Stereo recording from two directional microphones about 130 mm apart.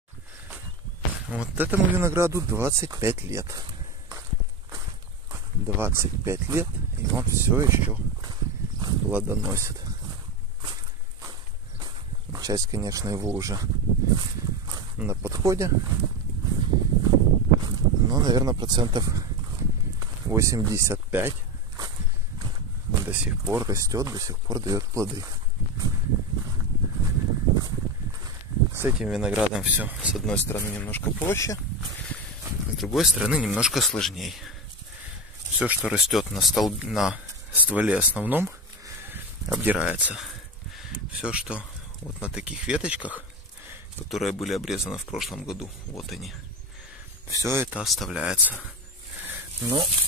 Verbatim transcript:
Вот этому винограду двадцать пять лет. двадцать пять лет, и он все еще плодоносит. Часть, конечно, его уже на подходе. Но, наверное, процентов восемьдесят пять до сих пор растет, до сих пор дает плоды. С этим виноградом все, с одной стороны, немножко проще, с другой стороны, немножко сложнее. Все, что растет на, столб... на стволе основном, обдирается. Все, что вот на таких веточках, которые были обрезаны в прошлом году, вот они, все это оставляется. Но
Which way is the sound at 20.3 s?
25° right (ahead or behind).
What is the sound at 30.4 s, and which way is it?
Speech, 20° left (ahead or behind).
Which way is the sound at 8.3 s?
30° right (ahead or behind).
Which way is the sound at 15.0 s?
20° right (ahead or behind).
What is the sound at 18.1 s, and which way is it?
Speech, 30° right (ahead or behind).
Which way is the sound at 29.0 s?
5° right (ahead or behind).